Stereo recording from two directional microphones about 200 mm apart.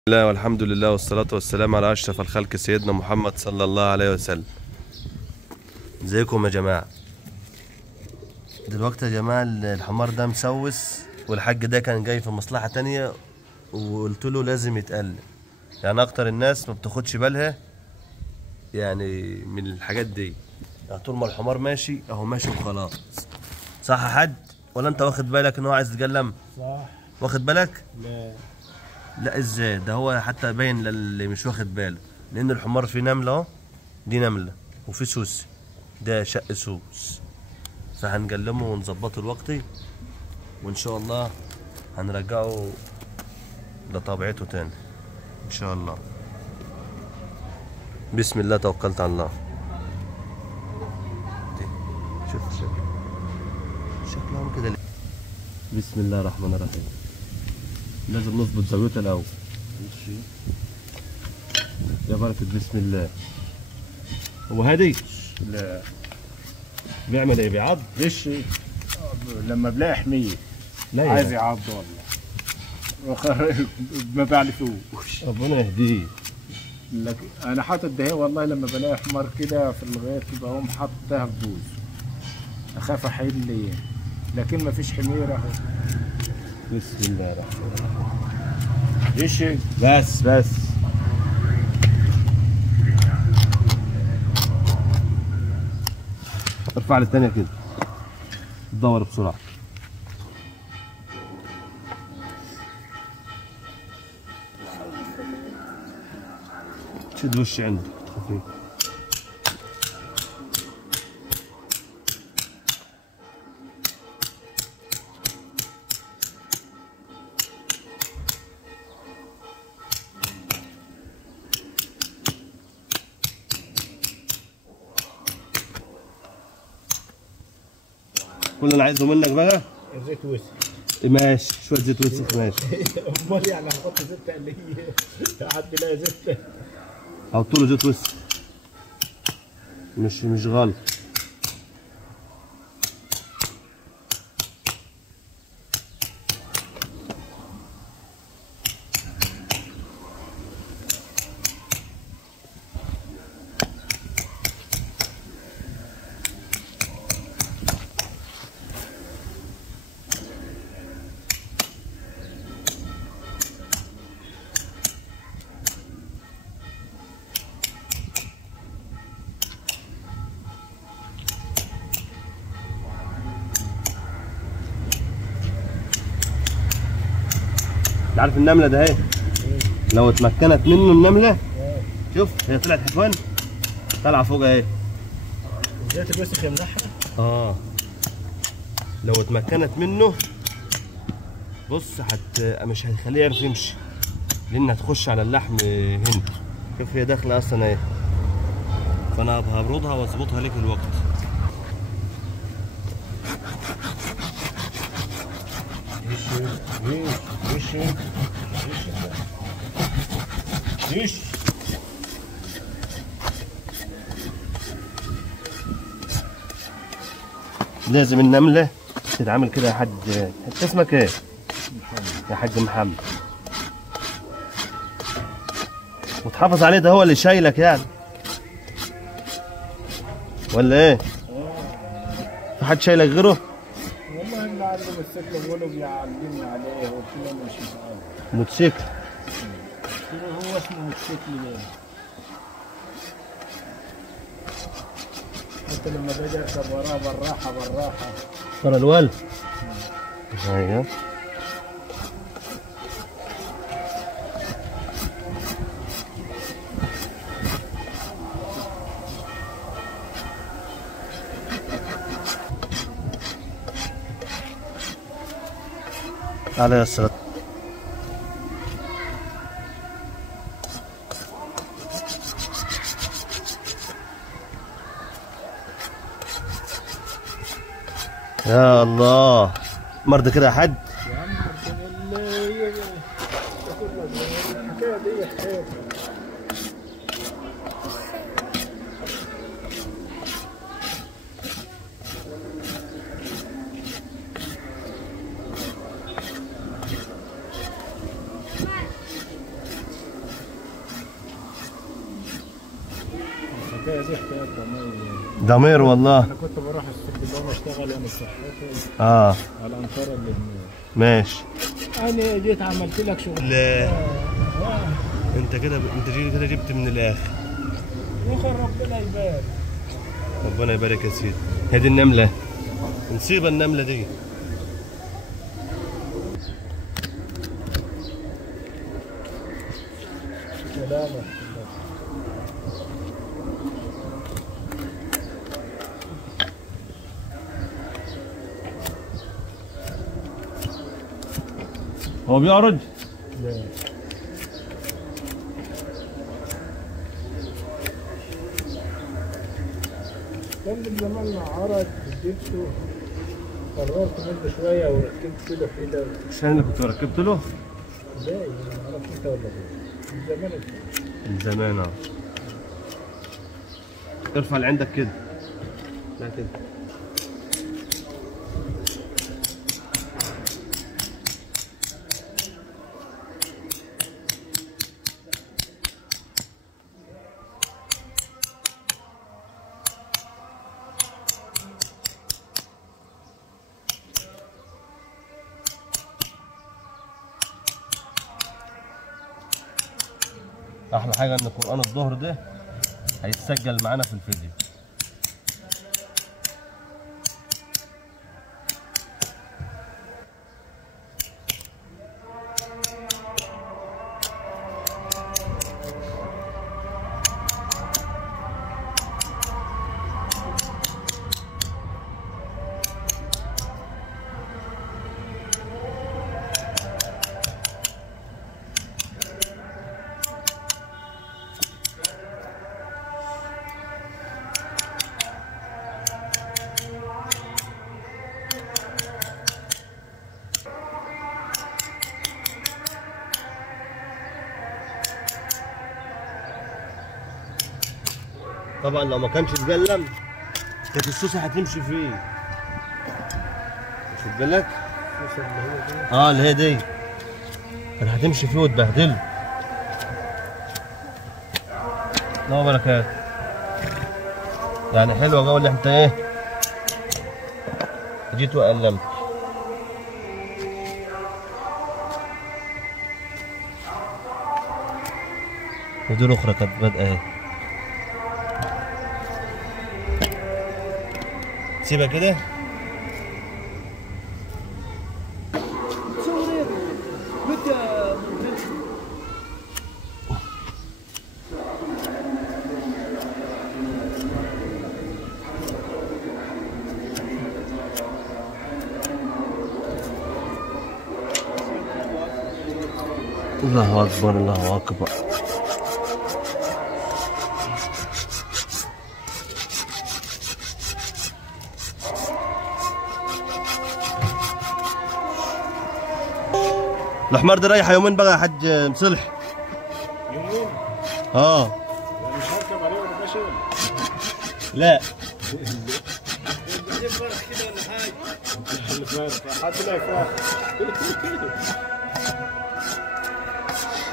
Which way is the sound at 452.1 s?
15° right (ahead or behind).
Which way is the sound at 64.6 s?
35° left (ahead or behind).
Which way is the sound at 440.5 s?
Centre (ahead or behind).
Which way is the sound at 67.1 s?
40° left (ahead or behind).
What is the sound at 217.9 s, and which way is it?
Speech, 25° left (ahead or behind).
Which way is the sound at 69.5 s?
10° right (ahead or behind).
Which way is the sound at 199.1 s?
40° left (ahead or behind).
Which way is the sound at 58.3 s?
20° left (ahead or behind).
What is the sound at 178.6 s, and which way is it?
Speech, 5° left (ahead or behind).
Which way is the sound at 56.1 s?
25° left (ahead or behind).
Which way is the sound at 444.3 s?
30° right (ahead or behind).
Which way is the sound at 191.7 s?
40° left (ahead or behind).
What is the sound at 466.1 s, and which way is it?
A man's voice, 25° right (ahead or behind).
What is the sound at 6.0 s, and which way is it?
Speech, 5° left (ahead or behind).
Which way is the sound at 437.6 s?
Centre (ahead or behind).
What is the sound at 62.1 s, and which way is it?
Speech, 20° left (ahead or behind).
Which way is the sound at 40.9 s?
15° left (ahead or behind).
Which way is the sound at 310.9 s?
5° left (ahead or behind).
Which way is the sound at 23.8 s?
10° left (ahead or behind).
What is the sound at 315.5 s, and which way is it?
Speech, 35° left (ahead or behind).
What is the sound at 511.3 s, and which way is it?
Speech, 30° right (ahead or behind).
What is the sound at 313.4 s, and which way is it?
Speech, 40° left (ahead or behind).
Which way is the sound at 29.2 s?
10° left (ahead or behind).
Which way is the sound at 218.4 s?
Centre (ahead or behind).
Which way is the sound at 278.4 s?
5° left (ahead or behind).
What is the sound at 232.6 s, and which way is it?
A man's voice, 5° left (ahead or behind).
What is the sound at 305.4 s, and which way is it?
Speech, 5° left (ahead or behind).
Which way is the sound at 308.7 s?
10° left (ahead or behind).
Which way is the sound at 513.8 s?
Centre (ahead or behind).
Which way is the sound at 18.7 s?
5° left (ahead or behind).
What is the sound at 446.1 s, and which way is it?
Speech, 30° right (ahead or behind).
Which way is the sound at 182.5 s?
40° left (ahead or behind).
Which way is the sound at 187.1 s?
45° left (ahead or behind).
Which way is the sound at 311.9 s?
30° left (ahead or behind).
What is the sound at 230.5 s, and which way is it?
Speech, centre (ahead or behind).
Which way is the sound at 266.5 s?
Centre (ahead or behind).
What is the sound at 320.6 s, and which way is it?
Speech, 35° left (ahead or behind).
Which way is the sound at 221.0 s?
5° left (ahead or behind).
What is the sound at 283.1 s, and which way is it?
Bird, centre (ahead or behind).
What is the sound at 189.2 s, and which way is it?
Speech, 35° left (ahead or behind).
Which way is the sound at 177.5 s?
5° left (ahead or behind).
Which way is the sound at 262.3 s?
5° left (ahead or behind).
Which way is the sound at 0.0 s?
Centre (ahead or behind).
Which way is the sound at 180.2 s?
25° left (ahead or behind).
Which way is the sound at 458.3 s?
35° right (ahead or behind).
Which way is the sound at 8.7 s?
5° left (ahead or behind).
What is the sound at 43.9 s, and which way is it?
A man's voice, 5° left (ahead or behind).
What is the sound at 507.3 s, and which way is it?
A man's voice, 5° left (ahead or behind).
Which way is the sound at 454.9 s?
25° right (ahead or behind).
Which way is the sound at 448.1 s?
25° right (ahead or behind).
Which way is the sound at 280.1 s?
15° left (ahead or behind).